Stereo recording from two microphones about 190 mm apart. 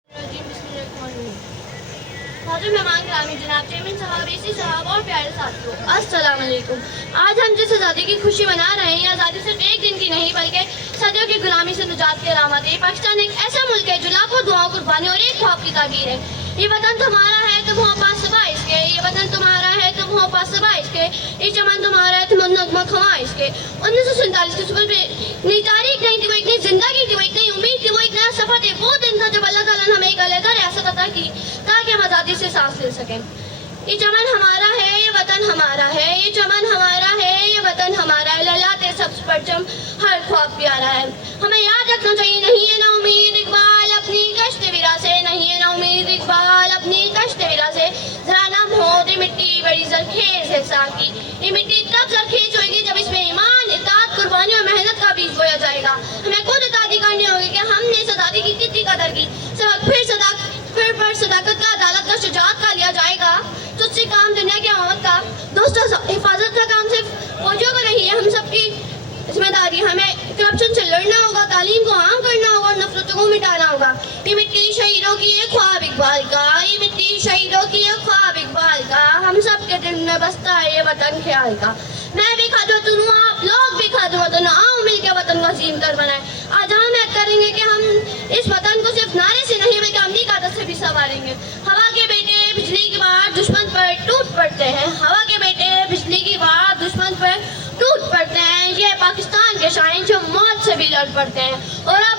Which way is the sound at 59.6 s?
65° right (ahead or behind).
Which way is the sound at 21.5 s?
65° right (ahead or behind).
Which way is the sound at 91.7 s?
65° right (ahead or behind).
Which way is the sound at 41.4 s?
65° right (ahead or behind).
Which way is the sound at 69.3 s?
65° right (ahead or behind).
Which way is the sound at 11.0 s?
65° right (ahead or behind).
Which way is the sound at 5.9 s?
60° right (ahead or behind).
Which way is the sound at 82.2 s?
65° right (ahead or behind).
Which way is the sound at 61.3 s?
65° right (ahead or behind).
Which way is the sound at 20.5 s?
65° right (ahead or behind).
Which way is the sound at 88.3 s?
65° right (ahead or behind).